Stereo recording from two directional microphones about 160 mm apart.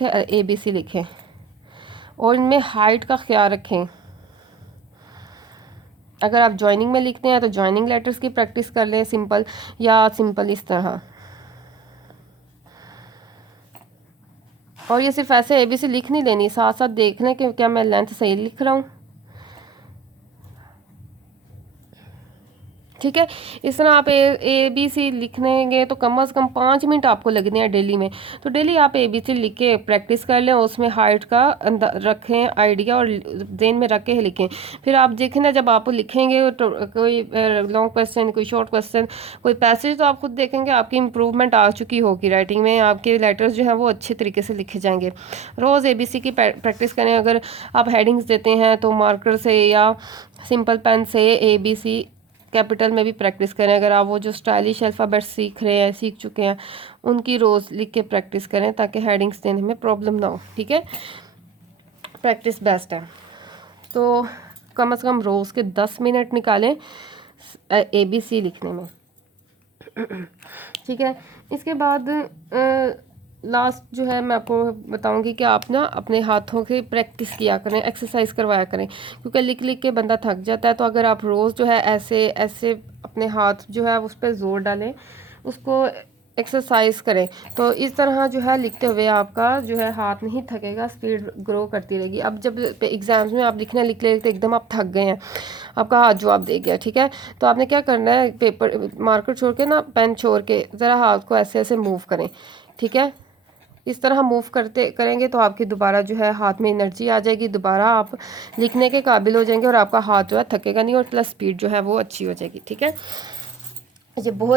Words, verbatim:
A B C लिखें और इनमें हाइट का ख्याल रखें। अगर आप जॉइनिंग में लिखते हैं तो जॉइनिंग लेटर्स की प्रैक्टिस कर लें सिंपल, या सिंपल इस तरह। और ये सिर्फ ऐसे ए बी सी लिख नहीं लेनी, साथ साथ देख लें कि क्या मैं लेंथ सही लिख रहा हूँ। ठीक है, इस तरह आप ए बी सी लिखनेंगे तो कम से कम पाँच मिनट आपको लगने हैं डेली में। तो डेली आप ए बी सी लिख के प्रैक्टिस कर लें, उसमें हाइट का रखें आइडिया और जेन में रख के लिखें। फिर आप देखें ना, जब आप लिखेंगे तो कोई लॉन्ग क्वेश्चन, कोई शॉर्ट क्वेश्चन, कोई पैसेज, तो आप खुद देखेंगे आपकी इम्प्रूवमेंट आ चुकी होगी राइटिंग में, आपके लेटर्स जो है वो अच्छे तरीके से लिखे जाएंगे। रोज़ ए बी सी की प्रैक्टिस करें। अगर आप हेडिंग्स देते हैं तो मार्कर से या सिंपल पेन से ए बी सी कैपिटल में भी प्रैक्टिस करें। अगर आप वो जो स्टाइलिश अल्फ़ाबेट सीख रहे हैं, सीख चुके हैं, उनकी रोज़ लिख के प्रैक्टिस करें ताकि हेडिंग्स देने में प्रॉब्लम ना हो। ठीक है, प्रैक्टिस बेस्ट है। तो कम से कम रोज़ के दस मिनट निकालें ए बी सी लिखने में। ठीक है, इसके बाद लास्ट जो है मैं आपको बताऊंगी कि आप ना अपने हाथों की प्रैक्टिस किया करें, एक्सरसाइज करवाया करें, क्योंकि लिख लिख के बंदा थक जाता है। तो अगर आप रोज़ जो है ऐसे ऐसे अपने हाथ जो है उस पर ज़ोर डालें, उसको एक्सरसाइज करें, तो इस तरह जो है लिखते हुए आपका जो है हाथ नहीं थकेगा, स्पीड ग्रो करती रहेगी। अब जब एग्ज़ाम्स में आप लिखना लिख लेते एकदम आप थक गए हैं, आपका हाथ जवाब दे गया, ठीक है, तो आपने क्या करना है, पेपर मार्कर छोड़ के ना, पेन छोड़ के ज़रा हाथ को ऐसे ऐसे मूव करें। ठीक है, इस तरह मूव करते करेंगे तो आपकी दोबारा जो है हाथ में एनर्जी आ जाएगी, दोबारा आप लिखने के काबिल हो जाएंगे और आपका हाथ जो है थकेगा नहीं और प्लस स्पीड जो है वो अच्छी हो जाएगी। ठीक है, ये बहुत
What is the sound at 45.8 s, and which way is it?
A woman's voice, 45° right (ahead or behind).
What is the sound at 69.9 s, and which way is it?
A woman's voice, 15° right (ahead or behind).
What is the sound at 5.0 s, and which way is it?
Speech, 25° right (ahead or behind).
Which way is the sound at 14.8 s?
25° right (ahead or behind).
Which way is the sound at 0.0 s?
30° right (ahead or behind).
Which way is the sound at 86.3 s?
30° right (ahead or behind).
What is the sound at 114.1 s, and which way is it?
A woman's voice, 20° right (ahead or behind).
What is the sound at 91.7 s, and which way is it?
A woman's voice, 20° right (ahead or behind).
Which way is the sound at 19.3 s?
25° right (ahead or behind).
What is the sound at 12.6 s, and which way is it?
Snort, 25° right (ahead or behind).